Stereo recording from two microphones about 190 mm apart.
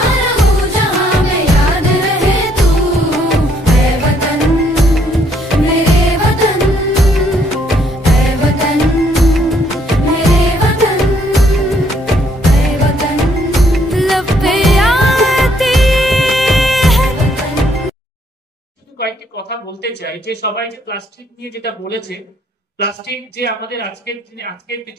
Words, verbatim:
কয়েকটি কথা বলতে চাই যে সবাই যে প্লাস্টিক নিয়ে যেটা বলেছে, প্লাস্টিক যে আমাদের আজকের আজকের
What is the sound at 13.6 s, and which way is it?
Music, centre (ahead or behind).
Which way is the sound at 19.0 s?
60° left (ahead or behind).